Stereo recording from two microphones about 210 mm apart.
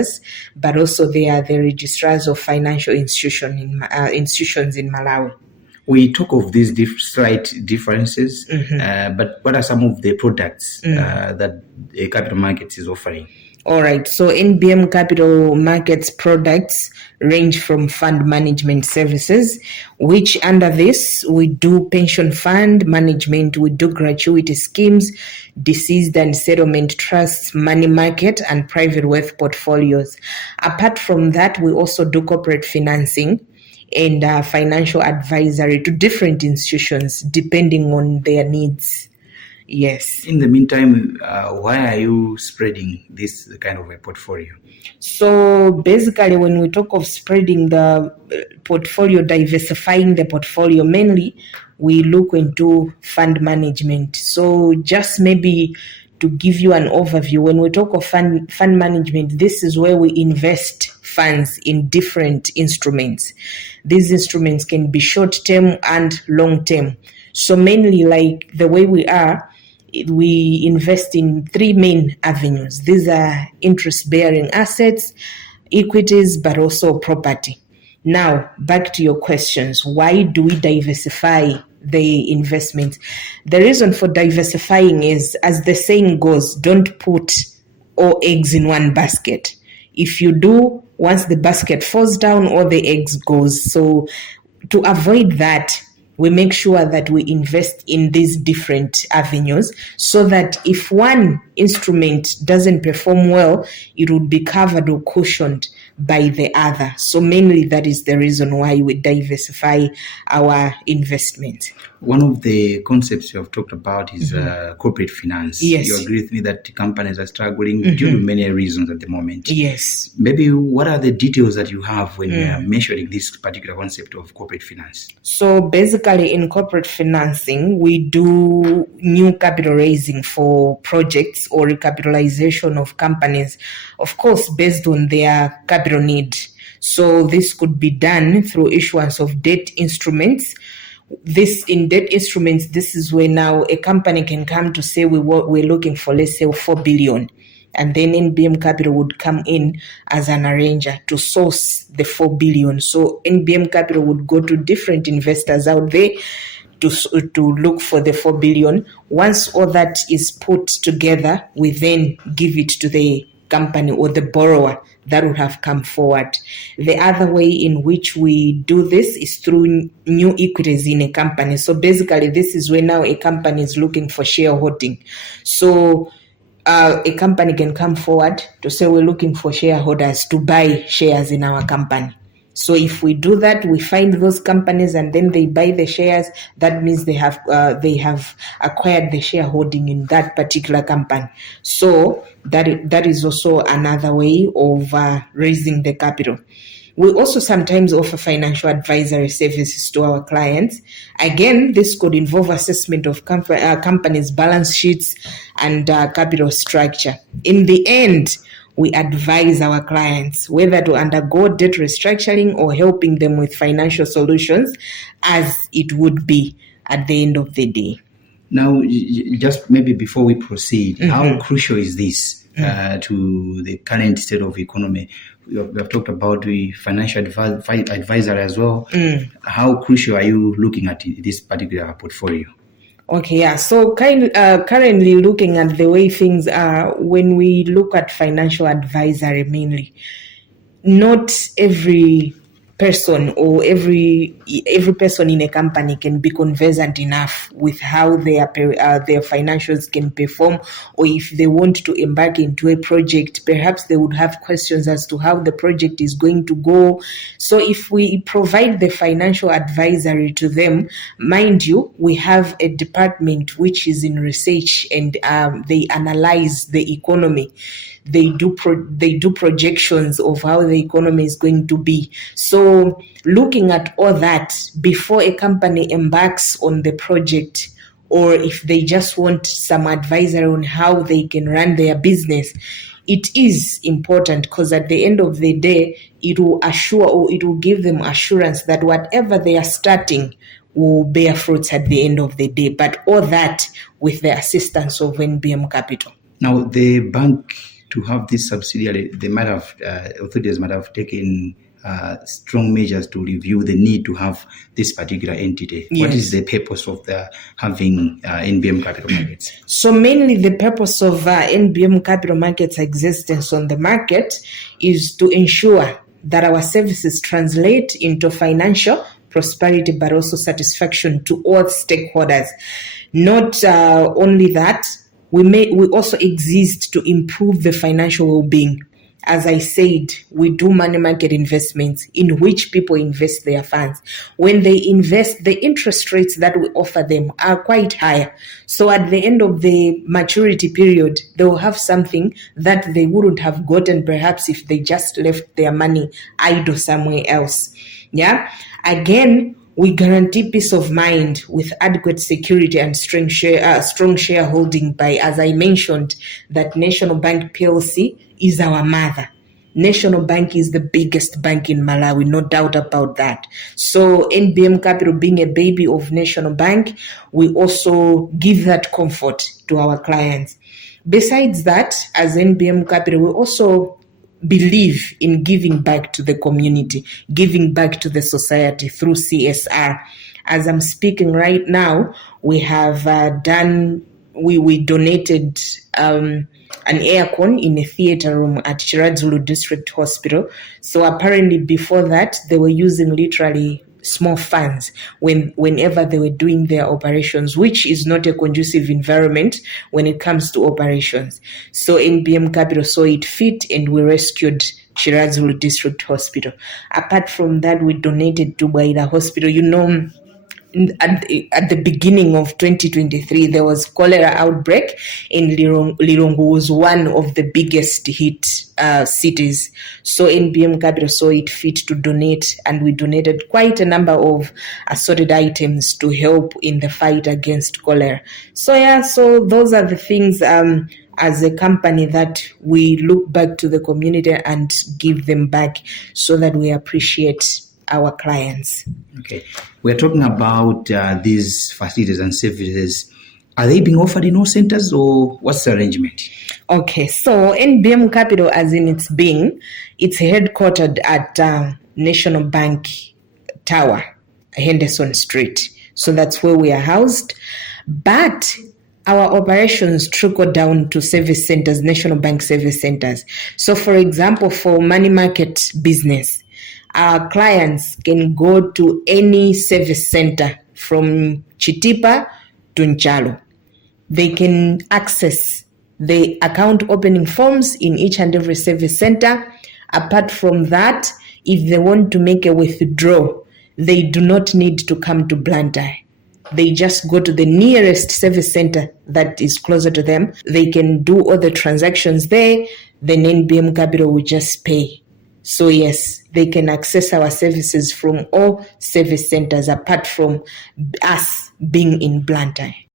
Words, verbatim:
but also they are the registrars of financial institution in, uh, institutions in Malawi. We talk of these diff- slight differences, mm-hmm. uh, but what are some of the products mm. uh, that the capital markets is offering? All right, so N B M Capital Markets products range from fund management services, which under this, we do pension fund management, we do gratuity schemes, deceased and settlement trusts, money market, and private wealth portfolios. Apart from that, we also do corporate financing and uh, financial advisory to different institutions, depending on their needs. Yes. In the meantime, uh, why are you spreading this kind of a portfolio? So basically, when we talk of spreading the portfolio, diversifying the portfolio, mainly we look into fund management. So just maybe to give you an overview, when we talk of fund, fund management, this is where we invest funds in different instruments. These instruments can be short-term and long-term. So mainly like the way we are, we invest in three main avenues. These are interest-bearing assets, equities, but also property. Now, back to your questions. Why do we diversify the investments? The reason for diversifying is, as the saying goes, don't put all eggs in one basket. If you do, once the basket falls down, all the eggs goes. So to avoid that, we make sure that we invest in these different avenues so that if one instrument doesn't perform well, it would be covered or cushioned by the other. So mainly that is the reason why we diversify our investment. One of the concepts you have talked about is mm-hmm. uh, corporate finance. Yes. You agree with me that companies are struggling mm-hmm. due to many reasons at the moment. Yes. Maybe what are the details that you have when mm. you are measuring this particular concept of corporate finance? So basically in corporate financing, we do new capital raising for projects or recapitalization of companies, of course, based on their capital need. So this could be done through issuance of debt instruments. This in debt instruments, this is where now a company can come to say we were, we're looking for, let's say, four billion. And then N B M Capital would come in as an arranger to source the four billion. So N B M Capital would go to different investors out there to, to look for the four billion. Once all that is put together, we then give it to the company or the borrower that would have come forward. The other way in which we do this is through new equities in a company. So basically, this is where now a company is looking for shareholding. So uh, a company can come forward to say we're looking for shareholders to buy shares in our company. So if we do that, we find those companies and then they buy the shares. That means they have uh, they have acquired the shareholding in that particular company. So that is, that is also another way of uh, raising the capital. We also sometimes offer financial advisory services to our clients. Again, this could involve assessment of comp- uh, companies' balance sheets and uh, capital structure. In the end, we advise our clients whether to undergo debt restructuring or helping them with financial solutions as it would be at the end of the day. Now, just maybe before we proceed, mm-hmm. how crucial is this uh, mm-hmm. to the current state of the economy? We have, we have talked about the financial advi- advisor as well. Mm. How crucial are you looking at this particular portfolio? Okay, yeah. So kind, uh, currently looking at the way things are, when we look at financial advisory mainly, not every person or every every person in a company can be conversant enough with how their uh, their financials can perform, or if they want to embark into a project, perhaps they would have questions as to how the project is going to go. So if we provide the financial advisory to them, mind you, we have a department which is in research and um, they analyze the economy. they do pro- they do projections of how the economy is going to be. So looking at all that before a company embarks on the project, or if they just want some advisory on how they can run their business, it is important, because at the end of the day, it will assure or it will give them assurance that whatever they are starting will bear fruits at the end of the day. But all that with the assistance of N B M Capital. Now, the bank, to have this subsidiary, they might have, uh, authorities might have taken uh, strong measures to review the need to have this particular entity. Yes. What is the purpose of the having uh, N B M Capital Markets? So mainly the purpose of uh, N B M Capital Markets' existence on the market is to ensure that our services translate into financial prosperity, but also satisfaction to all stakeholders. Not uh, only that, we may we also exist to improve the financial well-being. As I said, we do money market investments in which people invest their funds. When they invest, the interest rates that we offer them are quite high. So at the end of the maturity period, they will have something that they wouldn't have gotten perhaps if they just left their money idle somewhere else. Yeah. Again, we guarantee peace of mind with adequate security and strong, share, uh, strong shareholding by, as I mentioned, that National Bank P L C is our mother. National Bank is the biggest bank in Malawi, no doubt about that. So N B M Capital being a baby of National Bank, we also give that comfort to our clients. Besides that, as N B M Capital, we also believe in giving back to the community, giving back to the society through C S R. As I'm speaking right now, we have uh, done, we, we donated um, an aircon in a theater room at Chiradzulu District Hospital. So apparently before that, they were using literally small funds when whenever they were doing their operations, which is not a conducive environment when it comes to operations. So N B M Capital saw it fit and we rescued Chiradzulu District Hospital. Apart from that, we donated to Bwaila Hospital. You know, At the, at the beginning of twenty twenty-three, there was cholera outbreak, and Lilongwe was one of the biggest hit uh, cities. So N B M Capital saw it fit to donate, and we donated quite a number of assorted items to help in the fight against cholera. So yeah, so those are the things um, as a company that we look back to the community and give them back so that we appreciate our clients. Okay, we're talking about uh, these facilities and services. Are they being offered in all centers, or what's the arrangement? Okay, so N B M Capital, as in its being, it's headquartered at uh, National Bank Tower, Henderson Street. So that's where we are housed. But our operations trickle down to service centers, National Bank service centers. So for example, for money market business, our clients can go to any service center from Chitipa to Nchalo. They can access the account opening forms in each and every service center. Apart from that, if they want to make a withdrawal, they do not need to come to Blantyre. They just go to the nearest service center that is closer to them. They can do all the transactions there. Then N B M Capital will just pay. So yes, they can access our services from all service centers apart from us being in Blantyre.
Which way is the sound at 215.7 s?
55° right (ahead or behind).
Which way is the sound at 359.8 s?
55° right (ahead or behind).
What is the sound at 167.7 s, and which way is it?
Speech, 60° right (ahead or behind).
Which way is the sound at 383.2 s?
55° right (ahead or behind).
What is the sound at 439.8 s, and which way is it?
Speech, 45° left (ahead or behind).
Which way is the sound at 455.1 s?
55° right (ahead or behind).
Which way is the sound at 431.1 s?
55° right (ahead or behind).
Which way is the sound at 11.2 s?
35° left (ahead or behind).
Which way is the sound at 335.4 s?
55° right (ahead or behind).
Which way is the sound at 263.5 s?
55° right (ahead or behind).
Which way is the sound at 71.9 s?
50° right (ahead or behind).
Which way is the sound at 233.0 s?
55° right (ahead or behind).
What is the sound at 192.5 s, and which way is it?
Speech, 55° right (ahead or behind).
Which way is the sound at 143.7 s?
55° right (ahead or behind).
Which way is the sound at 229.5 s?
40° left (ahead or behind).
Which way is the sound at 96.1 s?
50° right (ahead or behind).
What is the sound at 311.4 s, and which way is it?
Speech, 55° right (ahead or behind).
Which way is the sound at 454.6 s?
55° right (ahead or behind).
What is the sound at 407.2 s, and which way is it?
Speech, 55° right (ahead or behind).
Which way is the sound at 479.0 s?
55° right (ahead or behind).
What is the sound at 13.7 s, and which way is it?
Speech, 55° right (ahead or behind).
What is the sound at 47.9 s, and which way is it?
A man's voice, 55° right (ahead or behind).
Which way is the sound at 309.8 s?
55° right (ahead or behind).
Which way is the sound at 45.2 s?
55° right (ahead or behind).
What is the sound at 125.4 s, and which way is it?
Speech, 55° right (ahead or behind).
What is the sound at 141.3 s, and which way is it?
Speech, 55° right (ahead or behind).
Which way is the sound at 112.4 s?
40° left (ahead or behind).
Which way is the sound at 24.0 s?
55° right (ahead or behind).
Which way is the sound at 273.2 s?
60° right (ahead or behind).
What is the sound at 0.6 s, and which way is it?
Speech, 55° right (ahead or behind).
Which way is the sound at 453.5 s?
50° right (ahead or behind).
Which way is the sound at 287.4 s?
55° right (ahead or behind).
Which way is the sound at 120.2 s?
50° left (ahead or behind).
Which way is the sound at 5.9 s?
35° left (ahead or behind).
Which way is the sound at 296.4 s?
40° left (ahead or behind).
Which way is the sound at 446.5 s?
55° right (ahead or behind).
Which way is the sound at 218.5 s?
40° left (ahead or behind).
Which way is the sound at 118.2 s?
45° left (ahead or behind).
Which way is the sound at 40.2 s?
45° left (ahead or behind).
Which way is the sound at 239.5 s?
55° right (ahead or behind).